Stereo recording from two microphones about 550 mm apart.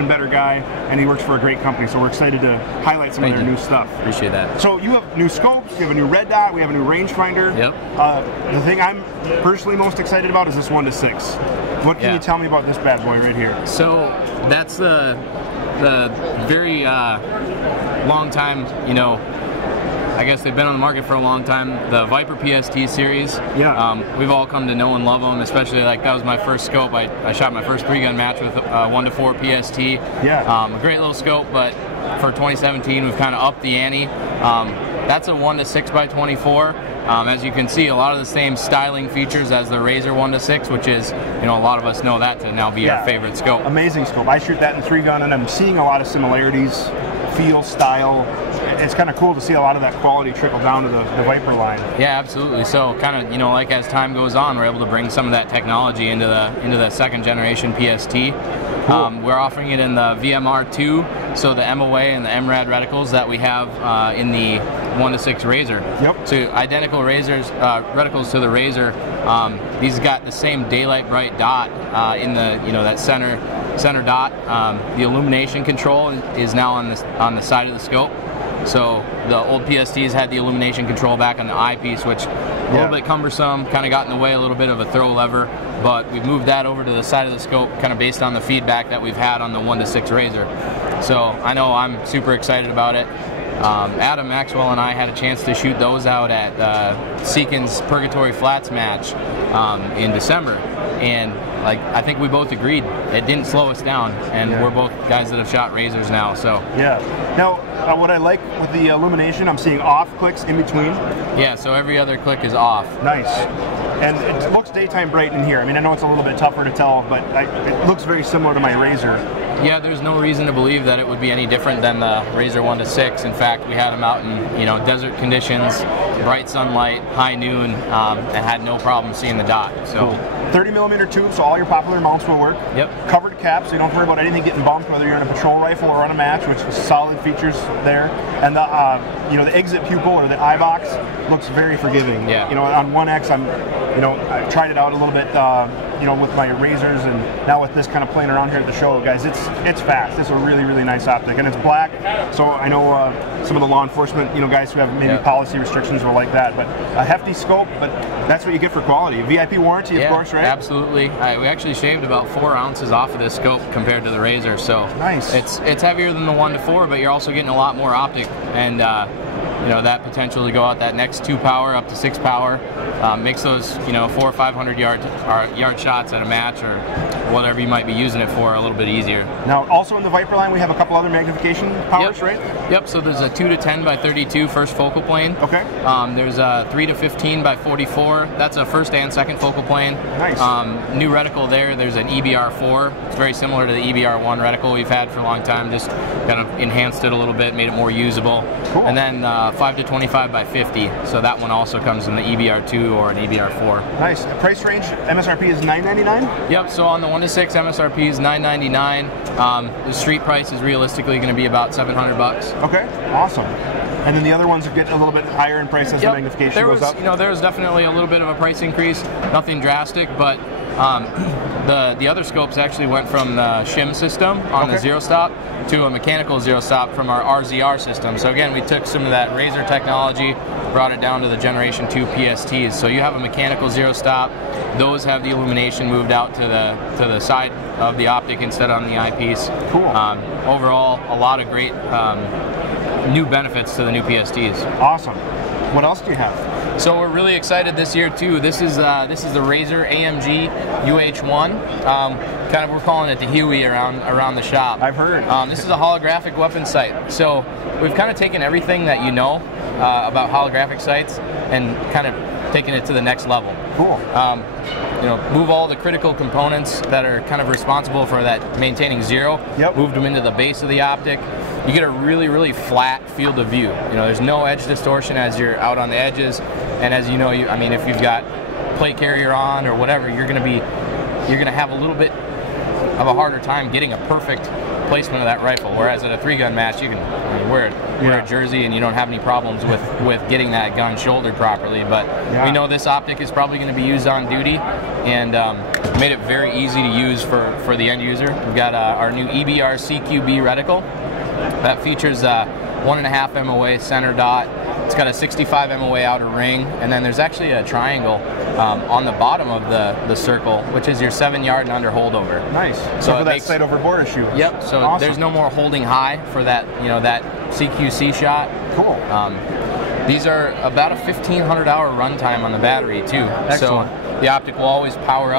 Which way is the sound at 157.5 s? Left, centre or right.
Right.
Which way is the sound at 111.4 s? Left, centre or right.
Left.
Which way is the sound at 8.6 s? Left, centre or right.
Right.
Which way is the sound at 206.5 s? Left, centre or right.
Left.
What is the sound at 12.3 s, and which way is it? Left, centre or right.
Speech, right.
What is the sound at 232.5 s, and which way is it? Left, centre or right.
Speech, left.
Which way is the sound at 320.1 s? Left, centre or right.
Left.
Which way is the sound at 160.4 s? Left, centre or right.
Left.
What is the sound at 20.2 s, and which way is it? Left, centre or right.
Speech, left.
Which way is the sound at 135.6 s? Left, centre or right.
Right.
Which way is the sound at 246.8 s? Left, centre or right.
Left.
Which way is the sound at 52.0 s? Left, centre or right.
Left.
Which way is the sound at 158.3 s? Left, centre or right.
Right.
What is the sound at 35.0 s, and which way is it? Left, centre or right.
Speech, left.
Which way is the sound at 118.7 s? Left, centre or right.
Right.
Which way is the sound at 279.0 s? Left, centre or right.
Left.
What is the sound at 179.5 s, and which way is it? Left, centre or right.
Speech, right.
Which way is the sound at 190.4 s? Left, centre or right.
Left.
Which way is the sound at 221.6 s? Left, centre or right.
Left.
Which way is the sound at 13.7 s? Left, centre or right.
Left.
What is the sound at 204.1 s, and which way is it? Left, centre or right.
Speech, right.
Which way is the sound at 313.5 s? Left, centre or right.
Right.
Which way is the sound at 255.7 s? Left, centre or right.
Left.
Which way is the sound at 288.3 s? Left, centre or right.
Left.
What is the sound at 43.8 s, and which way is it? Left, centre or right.
A man's voice, right.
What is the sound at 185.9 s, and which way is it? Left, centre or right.
Speech, left.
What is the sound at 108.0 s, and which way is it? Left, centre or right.
A man's voice, right.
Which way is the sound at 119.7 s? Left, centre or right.
Left.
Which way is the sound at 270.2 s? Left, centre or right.
Left.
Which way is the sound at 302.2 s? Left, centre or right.
Left.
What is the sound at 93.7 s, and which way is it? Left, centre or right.
A man's voice, left.